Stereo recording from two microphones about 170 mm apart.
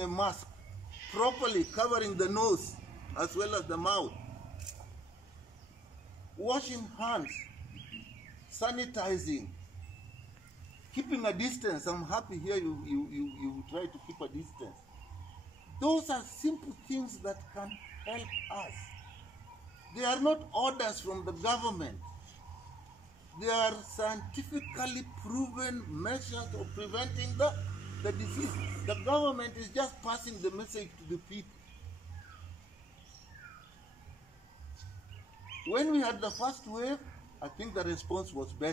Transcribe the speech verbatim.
A mask properly covering the nose as well as the mouth. Washing hands, sanitizing, keeping a distance. I'm happy here you, you, you, you try to keep a distance. Those are simple things that can help us. They are not orders from the government. They are scientifically proven measures of preventing the, the disease. The government is just passing the message to the people. When we had the first wave, I think the response was better.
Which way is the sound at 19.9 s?
30° left (ahead or behind).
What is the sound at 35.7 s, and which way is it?
Speech, 35° left (ahead or behind).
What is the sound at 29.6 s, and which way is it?
Speech, 30° left (ahead or behind).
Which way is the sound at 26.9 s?
30° left (ahead or behind).